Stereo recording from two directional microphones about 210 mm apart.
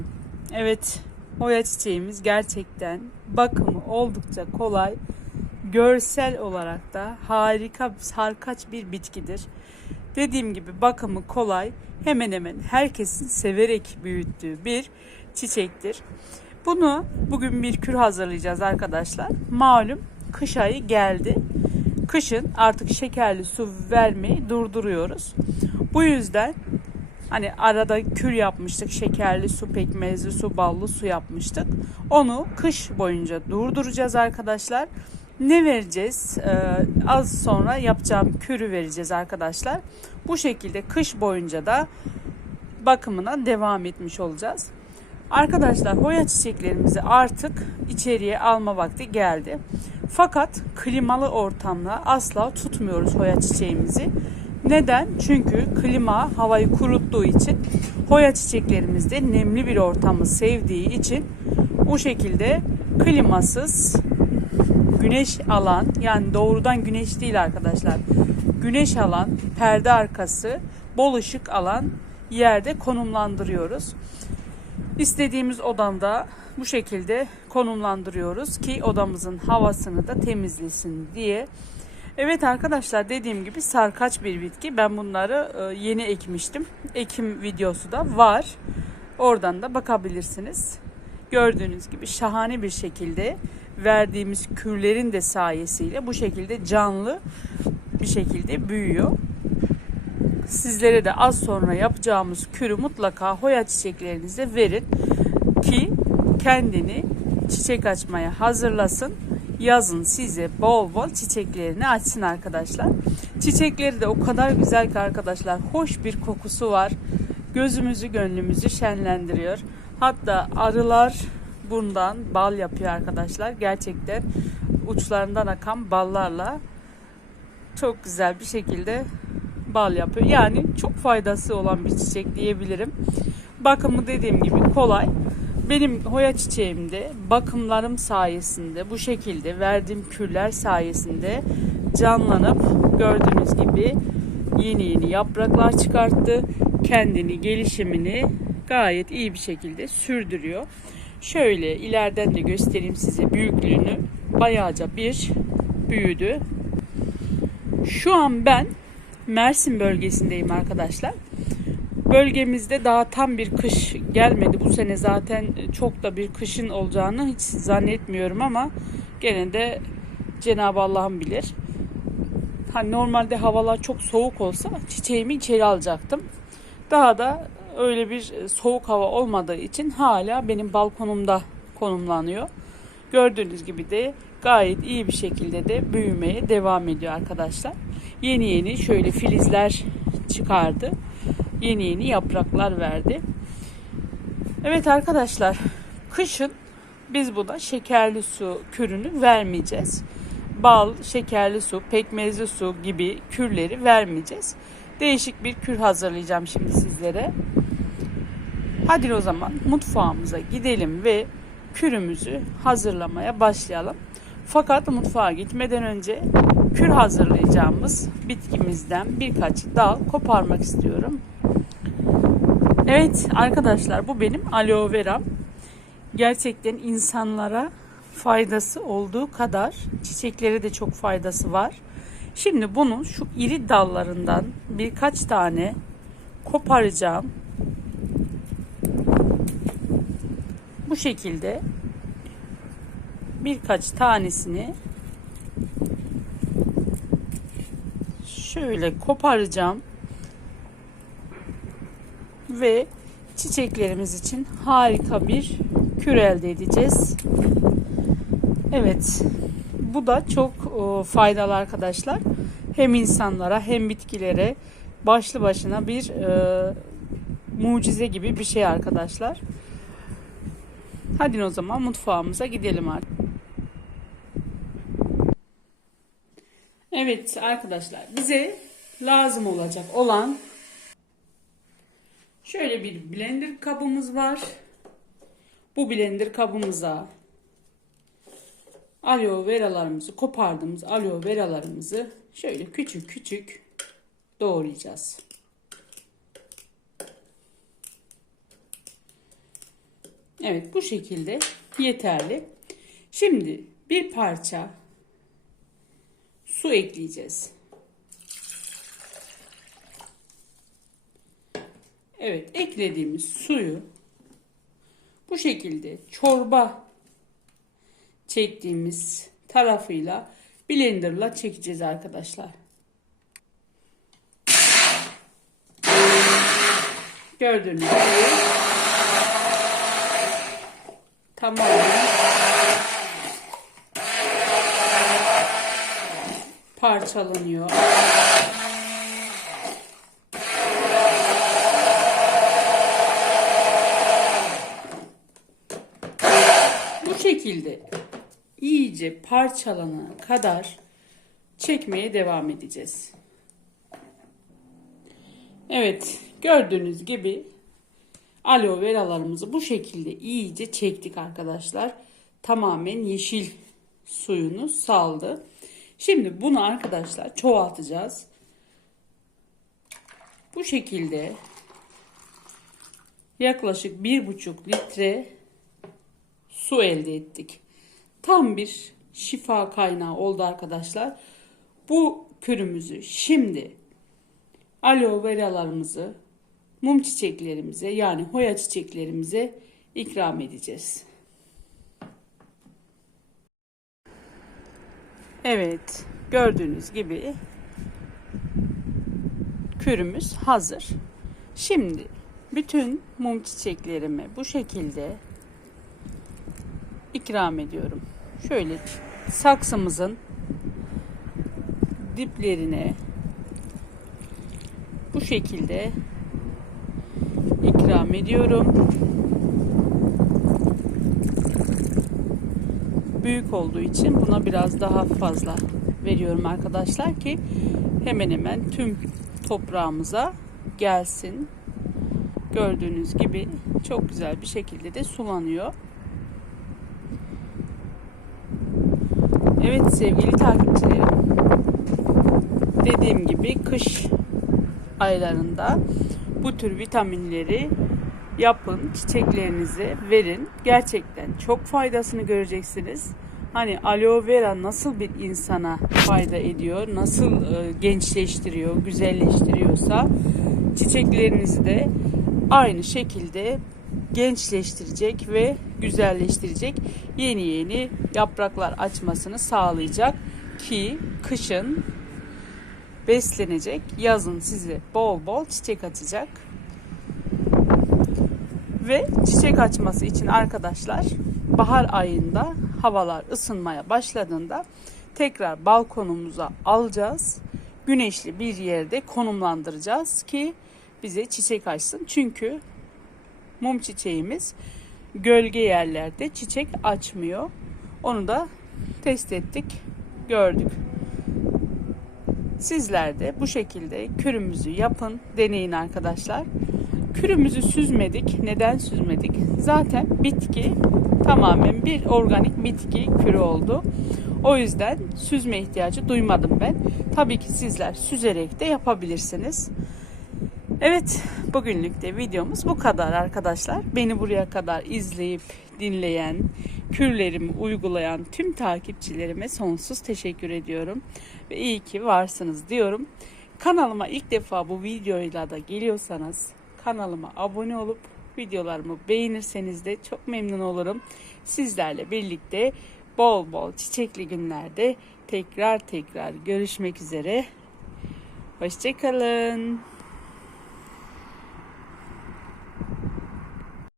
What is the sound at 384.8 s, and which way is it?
Speech, 40° left (ahead or behind).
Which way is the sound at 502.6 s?
Centre (ahead or behind).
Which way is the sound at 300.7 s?
45° left (ahead or behind).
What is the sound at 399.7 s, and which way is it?
A woman's voice, centre (ahead or behind).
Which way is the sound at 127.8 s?
Centre (ahead or behind).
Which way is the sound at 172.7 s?
10° left (ahead or behind).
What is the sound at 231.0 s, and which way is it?
A woman's voice, centre (ahead or behind).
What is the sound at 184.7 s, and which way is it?
A woman's voice, centre (ahead or behind).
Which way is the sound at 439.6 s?
Centre (ahead or behind).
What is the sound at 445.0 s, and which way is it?
Speech, centre (ahead or behind).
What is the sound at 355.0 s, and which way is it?
A woman's voice, 25° left (ahead or behind).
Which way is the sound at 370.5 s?
45° left (ahead or behind).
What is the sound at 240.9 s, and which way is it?
A woman's voice, centre (ahead or behind).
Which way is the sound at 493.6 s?
5° left (ahead or behind).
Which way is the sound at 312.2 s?
50° left (ahead or behind).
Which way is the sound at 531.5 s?
Centre (ahead or behind).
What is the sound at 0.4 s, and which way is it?
Speech, centre (ahead or behind).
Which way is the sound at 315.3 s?
45° left (ahead or behind).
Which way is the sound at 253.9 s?
Centre (ahead or behind).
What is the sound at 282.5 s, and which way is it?
A woman's voice, 45° left (ahead or behind).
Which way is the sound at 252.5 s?
Centre (ahead or behind).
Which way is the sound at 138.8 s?
Centre (ahead or behind).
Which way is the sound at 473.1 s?
Centre (ahead or behind).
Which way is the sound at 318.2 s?
45° left (ahead or behind).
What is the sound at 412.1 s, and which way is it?
A woman's voice, 5° right (ahead or behind).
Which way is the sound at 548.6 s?
Centre (ahead or behind).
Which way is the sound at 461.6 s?
Centre (ahead or behind).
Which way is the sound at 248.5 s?
Centre (ahead or behind).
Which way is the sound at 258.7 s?
Centre (ahead or behind).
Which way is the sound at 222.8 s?
Centre (ahead or behind).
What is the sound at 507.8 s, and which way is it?
Speech, centre (ahead or behind).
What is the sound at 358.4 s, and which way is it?
Speech, 35° left (ahead or behind).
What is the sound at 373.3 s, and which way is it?
Speech, 40° left (ahead or behind).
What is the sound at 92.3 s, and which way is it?
Speech, centre (ahead or behind).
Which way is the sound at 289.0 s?
45° left (ahead or behind).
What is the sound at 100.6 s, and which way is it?
Speech, centre (ahead or behind).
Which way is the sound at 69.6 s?
Centre (ahead or behind).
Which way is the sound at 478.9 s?
Centre (ahead or behind).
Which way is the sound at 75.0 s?
Centre (ahead or behind).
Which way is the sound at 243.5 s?
Centre (ahead or behind).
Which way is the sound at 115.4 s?
Centre (ahead or behind).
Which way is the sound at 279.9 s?
15° left (ahead or behind).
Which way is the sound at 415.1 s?
Centre (ahead or behind).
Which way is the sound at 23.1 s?
5° right (ahead or behind).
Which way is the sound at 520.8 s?
Centre (ahead or behind).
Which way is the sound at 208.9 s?
Centre (ahead or behind).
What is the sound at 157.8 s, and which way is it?
Speech, centre (ahead or behind).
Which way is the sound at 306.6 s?
45° left (ahead or behind).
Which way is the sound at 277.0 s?
35° left (ahead or behind).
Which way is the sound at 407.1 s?
Centre (ahead or behind).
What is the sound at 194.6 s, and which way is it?
A woman's voice, centre (ahead or behind).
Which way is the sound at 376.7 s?
35° left (ahead or behind).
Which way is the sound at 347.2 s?
45° left (ahead or behind).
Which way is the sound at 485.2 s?
Centre (ahead or behind).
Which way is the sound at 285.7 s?
40° left (ahead or behind).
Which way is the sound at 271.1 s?
Centre (ahead or behind).